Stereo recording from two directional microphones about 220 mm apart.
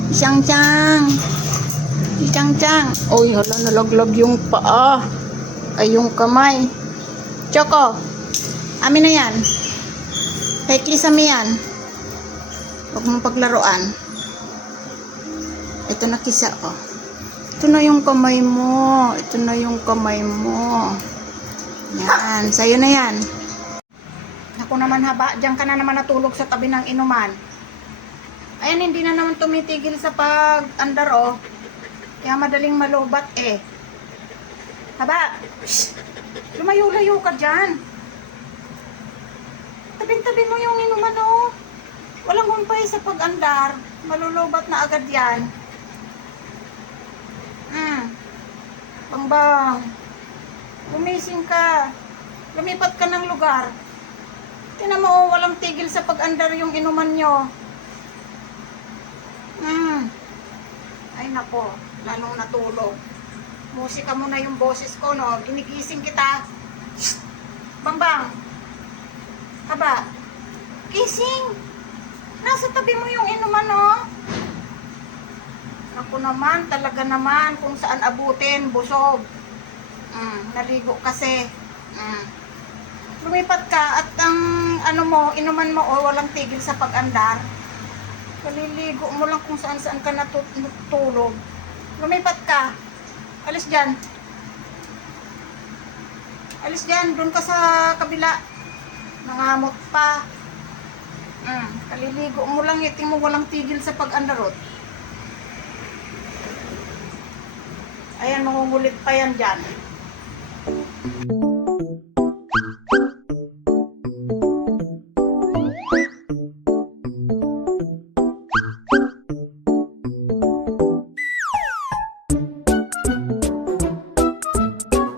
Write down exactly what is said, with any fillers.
Si Chang Chang. Si Chang Chang. Uy, hala, nalaglag yung paa. Ay, yung kamay. Choco, amin na yan. Kay Kisame yan. Huwag mong paglaruan. Ito na kisa ko. Ito na yung kamay mo. Ito na yung kamay mo. Yan. Sa'yo na yan. Ako naman haba. Diyan ka na naman natulog sa tabi ng inuman. Ayan, hindi na naman tumitigil sa pag-andar, oh. Kaya madaling malubat, eh. Haba. Lumayo-layo ka dyan. Tabing-tabi mo yung inuman, oh. Walang humpay sa pag-andar. Malulubat na agad yan. Hmm. Bangbang. Gumising ka. Lumipat ka ng lugar. Tingnan mo, walang tigil sa pag-andar yung inuman nyo. Hmm. Ay nako, lalong natulog. Musika mo na yung boses ko, no? Ginigising kita. Shhh. Bangbang. Haba. Gising. Nasa tabi mo yung inuman, no? Ako naman, talaga naman, kung saan abutin, busog. Mm, naligo kasi. Mm. Lumipat ka at ang ano mo, inuman mo, o oh, walang tigil sa pag-andar. Kaliligo mo lang kung saan-saan ka natutulog. Lumipat ka. Alis dyan. Alis dyan, doon ka sa kabila. Nangamot pa. Mm, kaliligo mo lang, iting mo walang tigil sa pag-andarot. Ayan, mangungulit pa yan dyan.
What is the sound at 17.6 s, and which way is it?
Speech, 10° right (ahead or behind).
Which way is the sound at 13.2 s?
15° right (ahead or behind).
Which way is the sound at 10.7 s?
10° right (ahead or behind).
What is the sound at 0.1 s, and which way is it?
Speech, 10° right (ahead or behind).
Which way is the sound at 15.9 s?
20° right (ahead or behind).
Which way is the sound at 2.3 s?
10° right (ahead or behind).